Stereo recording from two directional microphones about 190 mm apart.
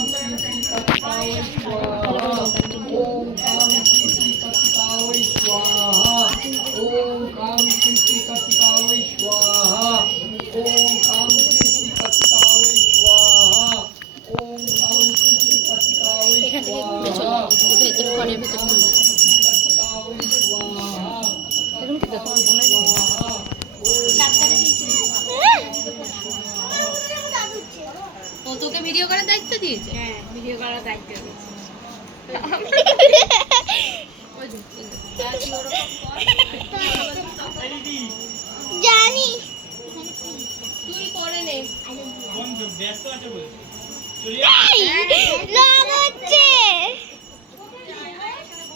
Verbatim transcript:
তোকে ভিডিও করার দায়িত্ব দিয়েছে? হ্যাঁ, ভিডিও করার দায়িত্ব দিয়েছে। জানি তুই করে নে। কোন ব্যস্ত আছে বল? চলে আয়। লাগছে।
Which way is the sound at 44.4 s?
10° right (ahead or behind).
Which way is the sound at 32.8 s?
5° right (ahead or behind).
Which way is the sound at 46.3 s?
10° right (ahead or behind).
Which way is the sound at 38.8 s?
20° right (ahead or behind).